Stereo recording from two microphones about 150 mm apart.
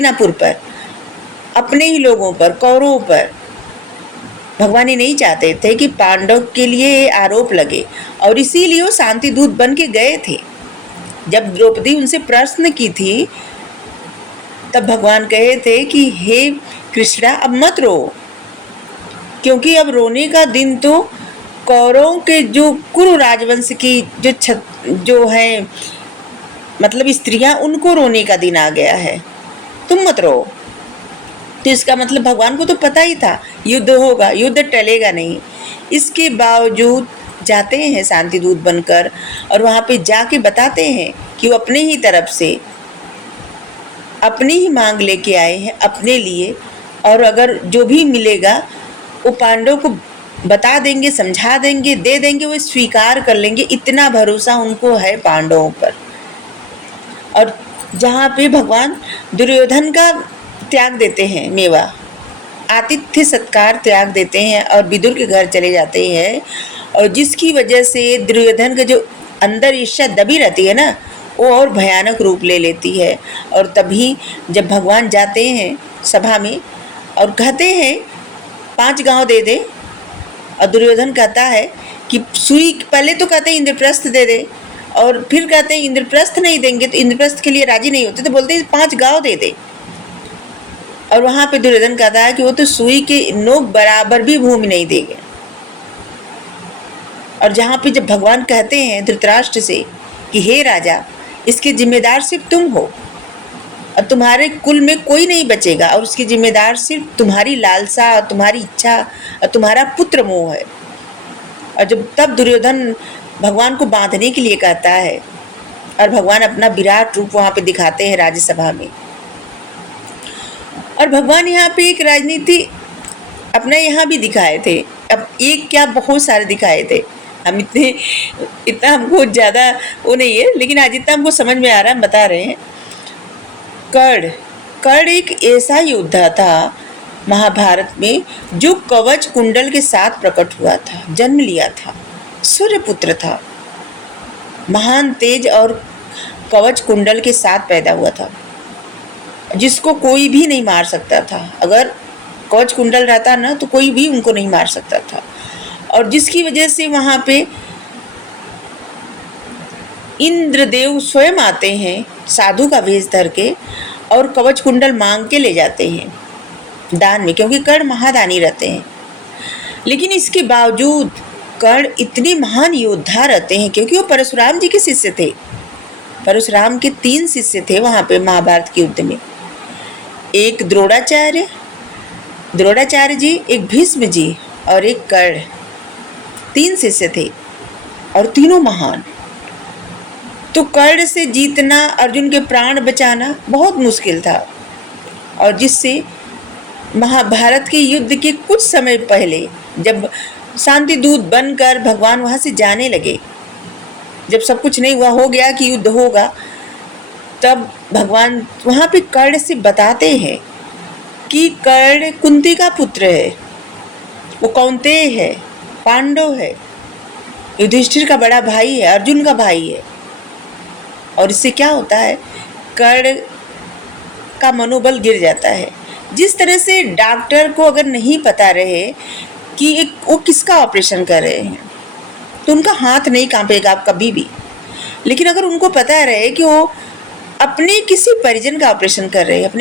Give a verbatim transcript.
हस्तिनापुर पर, अपने ही लोगों पर, कौरवों पर। भगवान ये नहीं चाहते थे कि पांडव के लिए आरोप लगे और इसीलिए वो शांति दूत बन के गए थे। जब द्रौपदी उनसे प्रश्न की थी तब भगवान कहे थे कि हे कृष्णा अब मत रो, क्योंकि अब रोने का दिन तो कौरवों के जो कुरु राजवंश की जो छत जो है मतलब स्त्रियां, उनको रोने का दिन आ गया है, तुम मत रो। तो इसका मतलब भगवान को तो पता ही था युद्ध होगा, युद्ध टलेगा नहीं। इसके बावजूद जाते हैं शांति दूत बनकर और वहाँ पे जाके बताते हैं कि वो अपने ही तरफ से अपनी ही मांग लेके आए हैं अपने लिए, और अगर जो भी मिलेगा वो पांडव को बता देंगे, समझा देंगे, दे देंगे, वो स्वीकार कर लेंगे। इतना भरोसा उनको है पांडवों पर। और जहाँ पे भगवान दुर्योधन का त्याग देते हैं, मेवा आतिथ्य सत्कार त्याग देते हैं और विदुर के घर चले जाते हैं, और जिसकी वजह से दुर्योधन का जो अंदर ईर्ष्या दबी रहती है ना, वो और भयानक रूप ले लेती है। और तभी जब भगवान जाते हैं सभा में और कहते हैं पांच गांव दे दे, और दुर्योधन कहता है कि सुई, पहले तो कहते हैं इंद्रप्रस्थ दे दे, और फिर कहते हैं इंद्रप्रस्थ नहीं देंगे, तो इंद्रप्रस्थ के लिए राजी नहीं होते, तो बोलते हैं पांच गांव दे दे। और वहाँ पे दुर्योधन कहता है कि वो तो सुई के नोक बराबर भी भूमि नहीं देंगे। और जहाँ पे जब भगवान कहते हैं धृतराष्ट्र से कि हे राजा, इसके जिम्मेदार सिर्फ तुम हो और तुम्हारे कुल में कोई नहीं बचेगा, और उसकी जिम्मेदार सिर्फ तुम्हारी लालसा और तुम्हारी इच्छा और तुम्हारा पुत्र मोह है। और जब तब दुर्योधन भगवान को बांधने के लिए कहता है और भगवान अपना विराट रूप वहाँ पे दिखाते हैं राज्यसभा में। और भगवान यहाँ पे एक राजनीति अपना यहाँ भी दिखाए थे, अब एक क्या बहुत सारे दिखाए थे। हम इतने इतना हमको ज़्यादा वो नहीं है, लेकिन आज इतना हमको समझ में आ रहा है, हम बता रहे हैं। कर्ण कर्ण एक ऐसा योद्धा था महाभारत में जो कवच कुंडल के साथ प्रकट हुआ था, जन्म लिया था, सूर्यपुत्र था, महान तेज और कवच कुंडल के साथ पैदा हुआ था, जिसको कोई भी नहीं मार सकता था। अगर कवच कुंडल रहता ना तो कोई भी उनको नहीं मार सकता था, और जिसकी वजह से वहाँ पे इंद्रदेव स्वयं आते हैं साधु का वेश धर के और कवच कुंडल मांग के ले जाते हैं दान में, क्योंकि कर्ण महादानी रहते हैं। लेकिन इसके बावजूद कर्ण इतने महान योद्धा रहते हैं क्योंकि वो परशुराम जी के शिष्य थे। परशुराम के तीन शिष्य थे वहाँ पे महाभारत के युद्ध में, एक द्रोणाचार्य द्रोणाचार्य जी, एक भीष्म जी और एक कर्ण। तीन शिष्य थे और तीनों महान। तो कर्ण से जीतना, अर्जुन के प्राण बचाना बहुत मुश्किल था, और जिससे महाभारत के युद्ध के कुछ समय पहले जब शांति दूत बनकर भगवान वहाँ से जाने लगे, जब सब कुछ नहीं हुआ, हो गया कि युद्ध होगा, तब भगवान वहाँ पे कर्ण से बताते हैं कि कर्ण कुंती का पुत्र है, वो कौंतेय है, पांडव है, युधिष्ठिर का बड़ा भाई है, अर्जुन का भाई है। और इससे क्या होता है, कर्ण का मनोबल गिर जाता है। जिस तरह से डॉक्टर को अगर नहीं पता रहे कि एक वो किसका ऑपरेशन कर रहे हैं तो उनका हाथ नहीं कांपेगा कभी भी, लेकिन अगर उनको पता रहे कि वो अपने किसी परिजन का ऑपरेशन कर रहे हैं, अपने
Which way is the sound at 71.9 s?
50° left (ahead or behind).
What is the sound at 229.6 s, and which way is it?
A woman's voice, 50° left (ahead or behind).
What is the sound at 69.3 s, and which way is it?
A woman's voice, 50° left (ahead or behind).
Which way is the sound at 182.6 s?
55° left (ahead or behind).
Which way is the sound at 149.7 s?
45° left (ahead or behind).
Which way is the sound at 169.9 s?
40° left (ahead or behind).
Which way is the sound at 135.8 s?
45° left (ahead or behind).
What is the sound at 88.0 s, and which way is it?
Speech, 45° left (ahead or behind).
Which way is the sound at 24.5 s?
50° left (ahead or behind).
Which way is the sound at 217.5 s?
45° left (ahead or behind).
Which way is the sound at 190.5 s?
50° left (ahead or behind).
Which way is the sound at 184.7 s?
50° left (ahead or behind).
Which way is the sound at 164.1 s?
45° left (ahead or behind).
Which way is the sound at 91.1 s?
50° left (ahead or behind).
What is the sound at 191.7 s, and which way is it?
Speech, 45° left (ahead or behind).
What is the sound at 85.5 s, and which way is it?
Speech, 45° left (ahead or behind).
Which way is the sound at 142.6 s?
45° left (ahead or behind).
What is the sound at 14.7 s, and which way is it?
Speech, 45° left (ahead or behind).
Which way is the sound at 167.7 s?
50° left (ahead or behind).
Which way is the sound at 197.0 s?
45° left (ahead or behind).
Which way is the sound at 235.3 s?
50° left (ahead or behind).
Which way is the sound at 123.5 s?
50° left (ahead or behind).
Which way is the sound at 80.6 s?
45° left (ahead or behind).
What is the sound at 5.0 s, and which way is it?
Speech, 50° left (ahead or behind).